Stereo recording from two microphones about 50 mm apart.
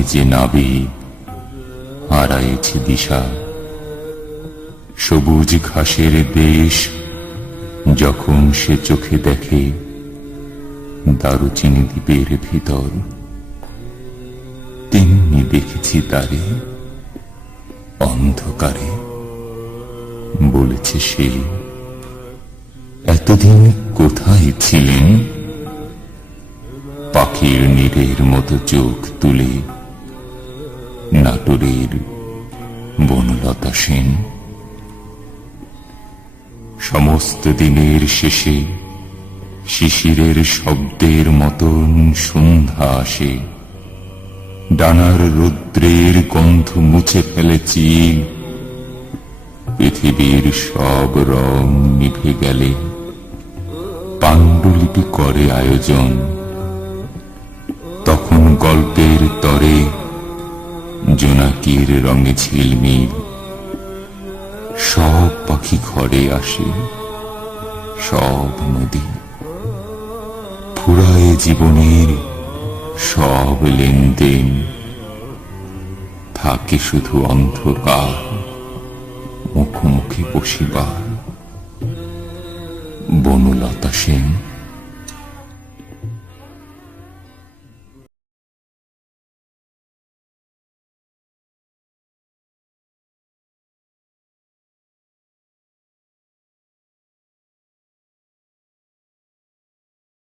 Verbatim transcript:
যে নাবি হারাইছে দিশা। সবুজ ঘাসের দেশ যখন সে চোখে দেখে দারুচিনি দ্বীপের ভিতর, তেমনি দেখেছি তারে অন্ধকারে। বলেছে সে, এতদিন কোথায় ছিলেন? পাখির নীড়ের মতো চোখ তুলে নাটোরের বনলতা সেন। সমস্ত দিনের শেষে শিশিরের শব্দের মতন সন্ধ্যা আসে। ডানার রৌদ্রের গন্ধ মুছে ফেলেছি, পৃথিবীর সব রং নিভে গেলে পাণ্ডুলিপি করে আয়োজন। তখন গল্পের তরে জোনাকির রঙে ঝিলমিল। সব পাখি ঘরে আসে, সব নদী ফুরায় জীবনের সব লেনদেন। থাকে শুধু অন্ধকার মুখোমুখি বসিবার। বনলতা সেন।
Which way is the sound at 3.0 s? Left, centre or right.
Centre.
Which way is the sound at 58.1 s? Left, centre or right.
Centre.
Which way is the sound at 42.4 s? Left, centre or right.
Left.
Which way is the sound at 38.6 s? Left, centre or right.
Left.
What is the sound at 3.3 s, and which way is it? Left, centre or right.
Music, left.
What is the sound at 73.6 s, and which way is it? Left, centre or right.
Speech, centre.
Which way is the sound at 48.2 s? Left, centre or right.
Left.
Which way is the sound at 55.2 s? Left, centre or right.
Centre.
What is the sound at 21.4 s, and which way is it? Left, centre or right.
Music, left.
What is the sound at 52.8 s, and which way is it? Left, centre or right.
Music, left.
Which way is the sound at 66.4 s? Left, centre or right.
Left.